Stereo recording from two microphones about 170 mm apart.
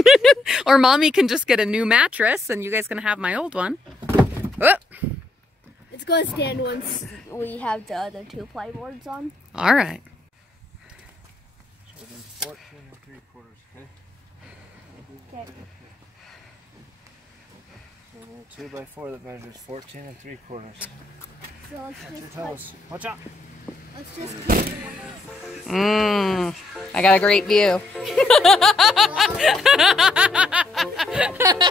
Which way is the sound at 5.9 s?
90° left.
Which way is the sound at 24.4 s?
60° right (ahead or behind).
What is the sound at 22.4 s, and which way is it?
Speech, 10° right (ahead or behind).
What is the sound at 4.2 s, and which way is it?
Thunk, 10° right (ahead or behind).